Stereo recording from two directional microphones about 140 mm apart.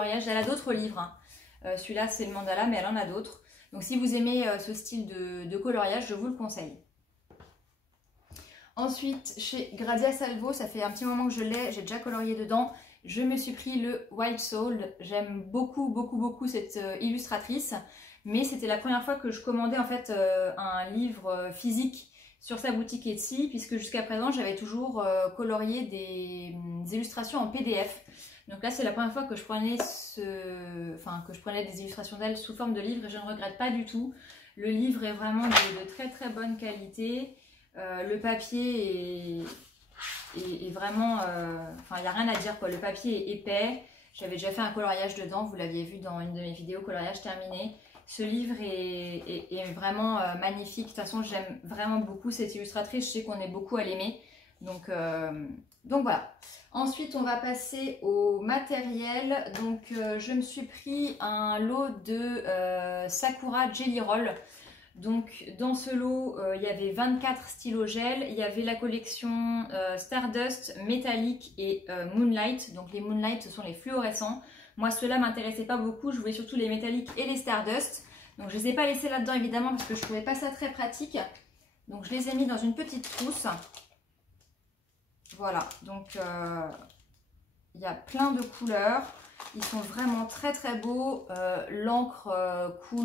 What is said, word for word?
Elle a d'autres livres, hein. euh, celui-là c'est le mandala, mais elle en a d'autres. Donc si vous aimez euh, ce style de, de coloriage, je vous le conseille. Ensuite, chez Grazia Salvo, ça fait un petit moment que je l'ai, j'ai déjà colorié dedans. Je me suis pris le Wild Soul. J'aime beaucoup, beaucoup, beaucoup cette euh, illustratrice. Mais c'était la première fois que je commandais en fait euh, un livre euh, physique sur sa boutique Etsy, puisque jusqu'à présent, j'avais toujours euh, colorié des, des illustrations en P D F. Donc là, c'est la première fois que je prenais ce... enfin, que je prenais des illustrations d'elle sous forme de livre et je ne regrette pas du tout. Le livre est vraiment de, de très très bonne qualité. Euh, le papier est, est, est vraiment... Euh... Enfin, il n'y a rien à dire quoi. Le papier est épais. J'avais déjà fait un coloriage dedans. Vous l'aviez vu dans une de mes vidéos coloriage terminé. Ce livre est, est, est vraiment euh, magnifique. De toute façon, j'aime vraiment beaucoup cette illustratrice. Je sais qu'on est beaucoup à l'aimer. Donc, euh, donc voilà. Ensuite, on va passer au matériel. Donc, euh, je me suis pris un lot de euh, Sakura Jelly Roll. Donc, dans ce lot, euh, il y avait vingt-quatre stylos gel. Il y avait la collection euh, Stardust, Métallique et euh, Moonlight. Donc, les Moonlight, ce sont les fluorescents. Moi, ceux-là ne m'intéressaient pas beaucoup. Je voulais surtout les métalliques et les Stardust. Donc, je ne les ai pas laissés là-dedans, évidemment, parce que je ne trouvais pas ça très pratique. Donc, je les ai mis dans une petite trousse. Voilà, donc euh, il y a plein de couleurs, ils sont vraiment très très beaux, euh, l'encre euh, coule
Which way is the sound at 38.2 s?
15° left (ahead or behind).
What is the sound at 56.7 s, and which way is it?
Speech, 30° left (ahead or behind).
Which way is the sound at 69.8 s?
15° left (ahead or behind).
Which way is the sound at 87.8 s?
15° left (ahead or behind).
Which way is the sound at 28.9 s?
20° left (ahead or behind).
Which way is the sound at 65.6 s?
15° left (ahead or behind).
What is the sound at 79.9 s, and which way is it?
Speech, 20° left (ahead or behind).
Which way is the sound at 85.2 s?
15° left (ahead or behind).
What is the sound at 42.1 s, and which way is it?
Speech, 15° left (ahead or behind).